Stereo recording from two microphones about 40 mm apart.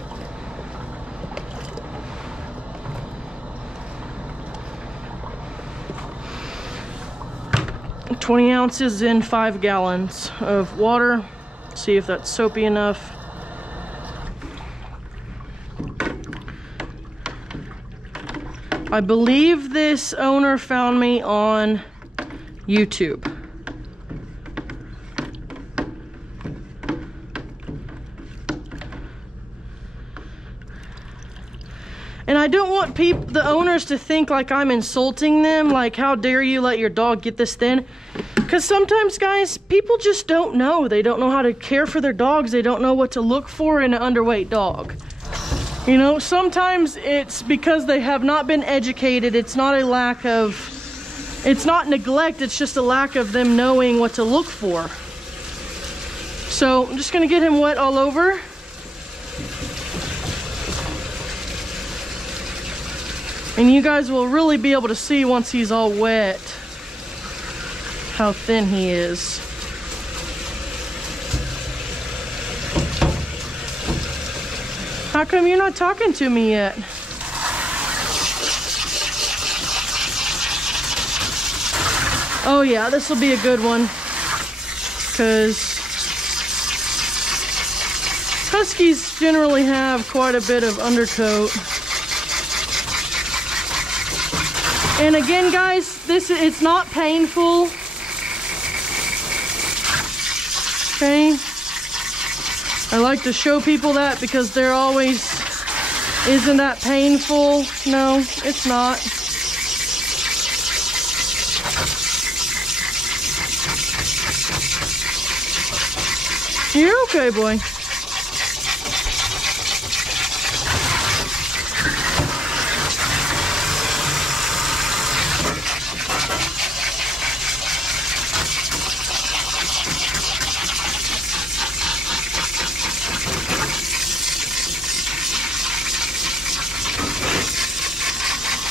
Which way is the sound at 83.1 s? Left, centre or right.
Right.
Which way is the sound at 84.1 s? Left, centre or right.
Right.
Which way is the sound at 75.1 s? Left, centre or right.
Centre.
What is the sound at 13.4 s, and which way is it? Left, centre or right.
Vehicle, right.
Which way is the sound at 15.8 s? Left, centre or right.
Right.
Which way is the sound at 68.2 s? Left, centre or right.
Centre.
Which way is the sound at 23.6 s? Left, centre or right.
Right.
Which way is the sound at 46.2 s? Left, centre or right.
Centre.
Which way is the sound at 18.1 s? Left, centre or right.
Right.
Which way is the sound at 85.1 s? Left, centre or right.
Centre.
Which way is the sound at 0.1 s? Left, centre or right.
Right.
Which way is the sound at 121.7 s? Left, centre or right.
Right.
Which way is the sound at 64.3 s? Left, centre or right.
Centre.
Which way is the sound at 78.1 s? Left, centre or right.
Centre.